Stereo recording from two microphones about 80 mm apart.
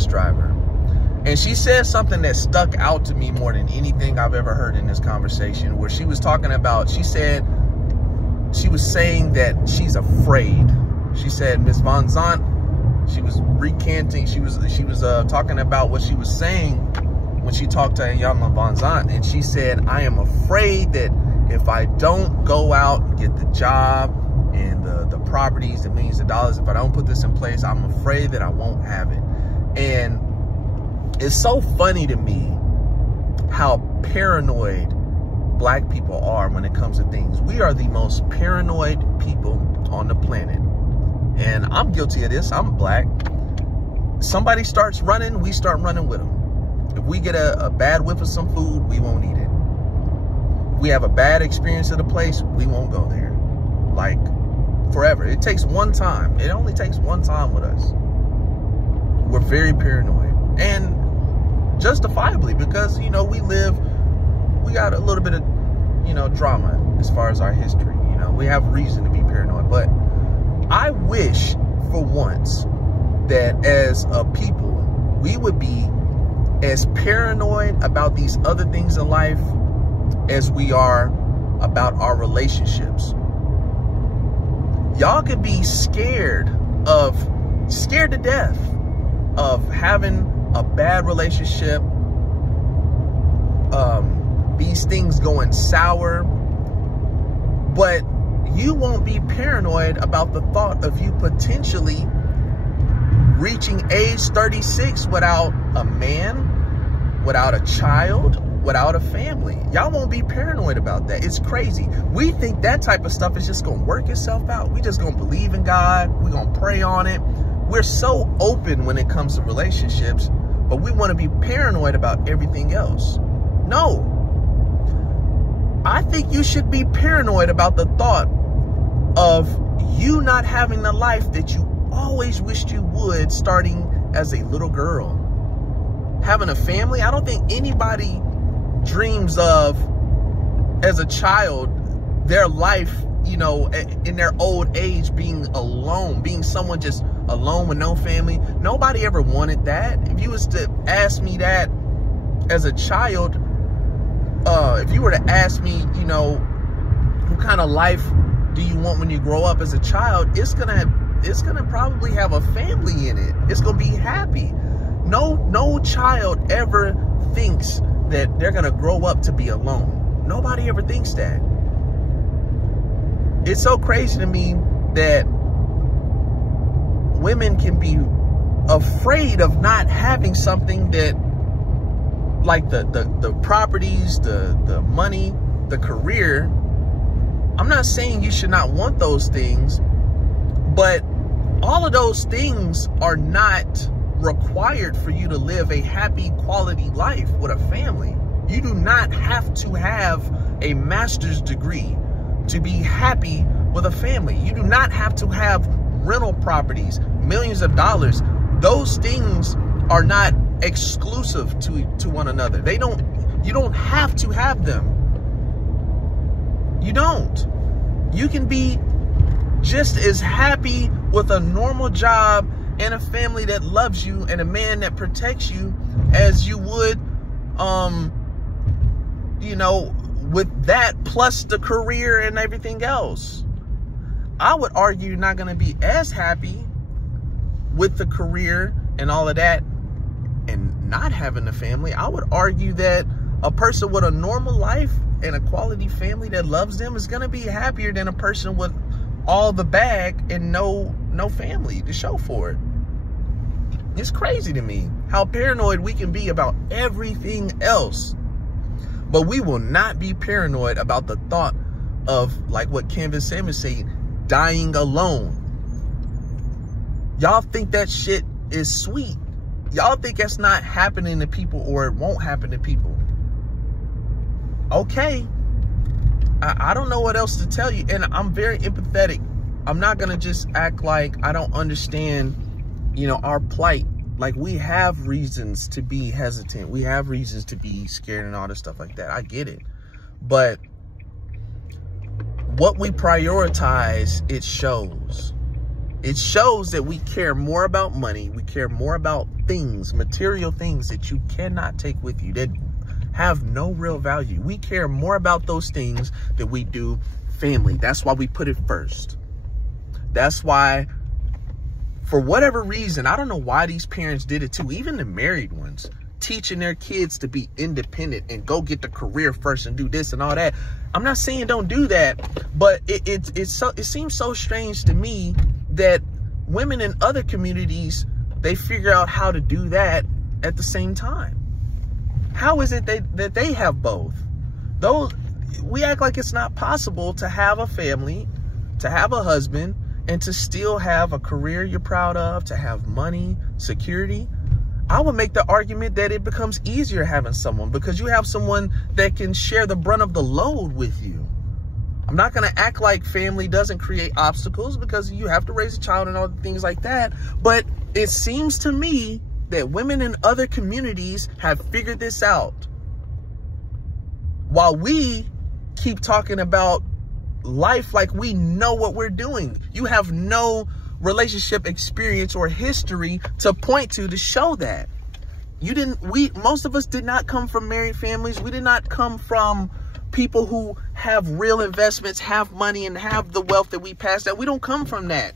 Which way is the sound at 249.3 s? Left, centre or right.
Centre.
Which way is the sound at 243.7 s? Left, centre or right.
Left.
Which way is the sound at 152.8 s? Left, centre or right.
Left.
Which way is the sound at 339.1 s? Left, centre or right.
Centre.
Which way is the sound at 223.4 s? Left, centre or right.
Left.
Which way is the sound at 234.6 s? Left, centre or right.
Right.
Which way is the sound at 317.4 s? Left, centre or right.
Right.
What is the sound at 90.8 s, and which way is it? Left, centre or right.
Speech, right.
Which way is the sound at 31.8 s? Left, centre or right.
Left.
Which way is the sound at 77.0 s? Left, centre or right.
Left.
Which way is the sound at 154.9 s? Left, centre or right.
Left.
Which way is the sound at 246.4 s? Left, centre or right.
Right.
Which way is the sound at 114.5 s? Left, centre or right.
Right.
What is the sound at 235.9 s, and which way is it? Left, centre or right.
Speech, left.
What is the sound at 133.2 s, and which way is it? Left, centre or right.
Speech, left.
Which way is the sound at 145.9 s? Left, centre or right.
Right.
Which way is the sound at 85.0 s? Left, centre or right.
Right.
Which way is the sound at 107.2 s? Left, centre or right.
Left.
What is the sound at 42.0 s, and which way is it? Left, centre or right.
Speech, right.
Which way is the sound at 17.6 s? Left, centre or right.
Right.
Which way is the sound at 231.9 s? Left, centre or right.
Right.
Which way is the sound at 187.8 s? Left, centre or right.
Left.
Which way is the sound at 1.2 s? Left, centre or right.
Left.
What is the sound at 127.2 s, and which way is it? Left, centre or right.
Speech, right.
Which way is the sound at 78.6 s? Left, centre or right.
Right.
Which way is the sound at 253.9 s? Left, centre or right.
Right.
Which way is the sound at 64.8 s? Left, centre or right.
Left.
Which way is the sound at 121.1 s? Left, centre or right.
Left.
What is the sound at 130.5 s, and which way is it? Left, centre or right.
Speech, right.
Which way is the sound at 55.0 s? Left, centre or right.
Left.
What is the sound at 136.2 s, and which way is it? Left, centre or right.
Speech, left.